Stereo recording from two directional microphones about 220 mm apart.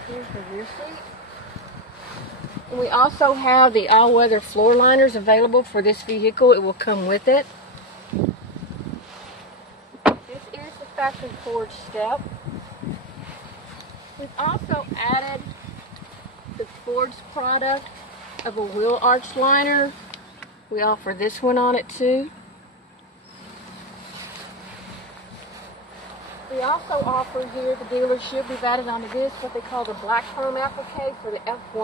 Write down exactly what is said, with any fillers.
Here's the rear seat. We also have the all-weather floor liners available for this vehicle. It will come with it. This is the factory forged step. We've also added the forged product of a wheel arch liner. We offer this one on it too. We also offer here at the dealership, we've added onto this what they call the black chrome applique for the F one.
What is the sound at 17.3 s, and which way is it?
Speech, 30° left (ahead or behind).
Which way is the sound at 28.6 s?
20° left (ahead or behind).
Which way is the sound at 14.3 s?
30° left (ahead or behind).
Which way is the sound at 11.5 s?
Centre (ahead or behind).